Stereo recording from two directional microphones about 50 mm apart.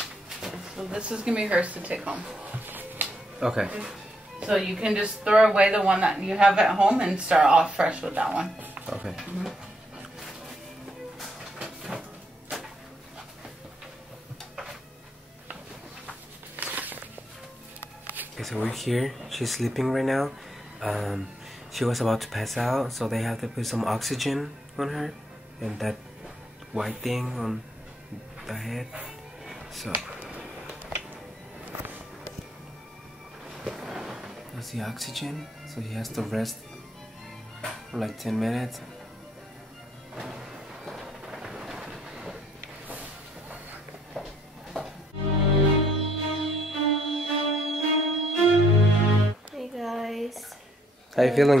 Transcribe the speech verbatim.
So this is going to be hers to take home. Okay. So you can just throw away the one that you have at home and start off fresh with that one. Okay. Mm-hmm. Okay, so we're here. She's sleeping right now. Um, she was about to pass out, so they have to put some oxygen on her and that white thing on the head. So that's the oxygen. So he has to rest for like ten minutes. How you feeling?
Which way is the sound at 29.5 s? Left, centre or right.
Centre.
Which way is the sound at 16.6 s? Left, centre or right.
Right.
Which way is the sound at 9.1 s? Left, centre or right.
Centre.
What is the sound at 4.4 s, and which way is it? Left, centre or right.
A woman's voice, centre.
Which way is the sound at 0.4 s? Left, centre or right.
Centre.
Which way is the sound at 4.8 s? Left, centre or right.
Right.